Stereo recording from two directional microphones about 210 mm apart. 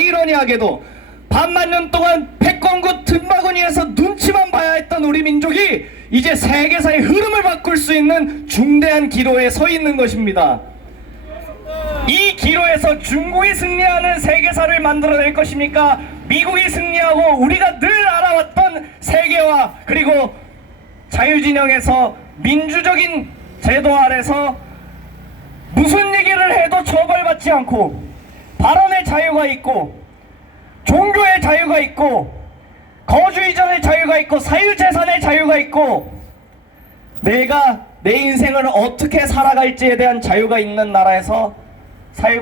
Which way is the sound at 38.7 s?
55° right (ahead or behind).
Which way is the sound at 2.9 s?
55° right (ahead or behind).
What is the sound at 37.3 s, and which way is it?
A man's voice, 20° right (ahead or behind).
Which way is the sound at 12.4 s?
25° right (ahead or behind).